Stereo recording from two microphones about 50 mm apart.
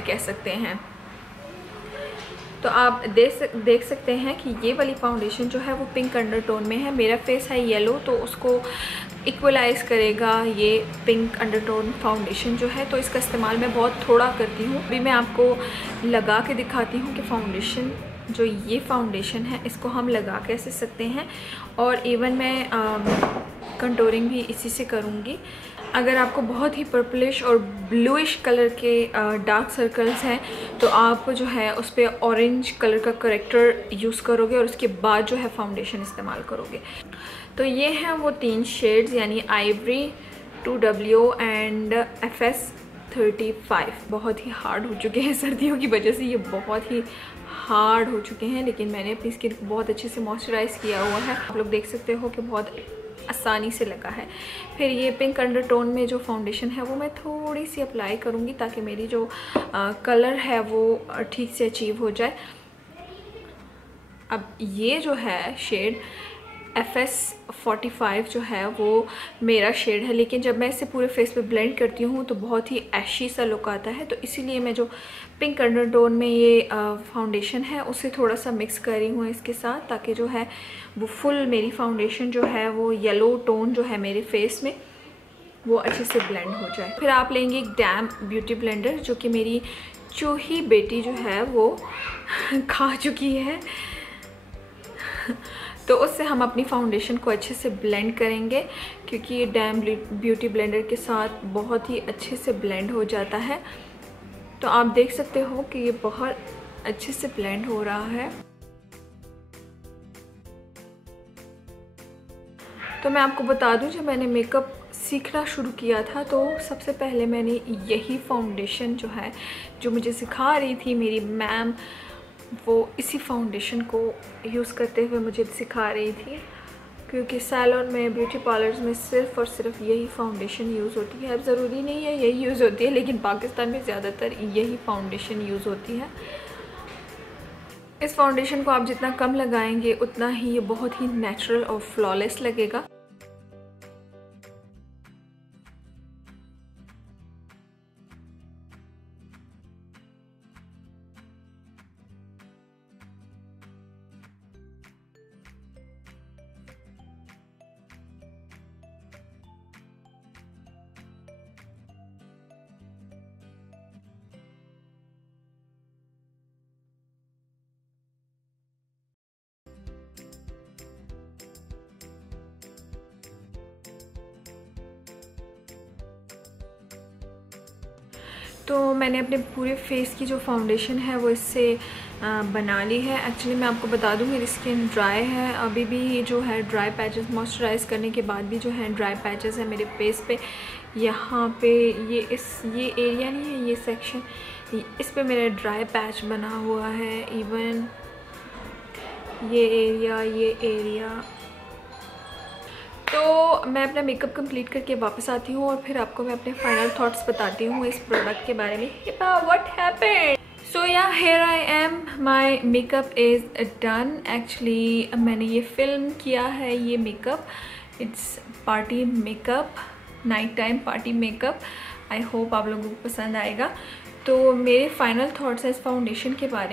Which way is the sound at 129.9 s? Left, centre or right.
Centre.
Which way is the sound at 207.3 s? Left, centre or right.
Centre.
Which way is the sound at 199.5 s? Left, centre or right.
Centre.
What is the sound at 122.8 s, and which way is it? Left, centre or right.
A woman's voice, centre.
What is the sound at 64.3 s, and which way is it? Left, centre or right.
A woman's voice, centre.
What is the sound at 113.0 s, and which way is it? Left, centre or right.
Speech, centre.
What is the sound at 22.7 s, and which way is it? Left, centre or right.
Drawer open or close, centre.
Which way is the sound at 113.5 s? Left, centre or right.
Centre.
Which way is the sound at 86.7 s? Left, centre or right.
Centre.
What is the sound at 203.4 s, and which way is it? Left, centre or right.
A woman's voice, centre.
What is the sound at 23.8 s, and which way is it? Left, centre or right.
A woman's voice, centre.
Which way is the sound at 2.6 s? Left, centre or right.
Centre.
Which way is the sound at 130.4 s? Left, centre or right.
Centre.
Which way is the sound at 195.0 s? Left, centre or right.
Centre.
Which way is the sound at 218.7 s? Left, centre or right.
Centre.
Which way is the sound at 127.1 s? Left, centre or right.
Centre.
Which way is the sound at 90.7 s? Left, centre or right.
Centre.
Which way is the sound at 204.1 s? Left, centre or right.
Centre.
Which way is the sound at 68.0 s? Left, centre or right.
Centre.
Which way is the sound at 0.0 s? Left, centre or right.
Centre.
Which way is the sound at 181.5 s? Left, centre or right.
Centre.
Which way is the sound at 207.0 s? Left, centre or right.
Left.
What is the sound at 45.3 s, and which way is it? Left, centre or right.
A woman's voice, centre.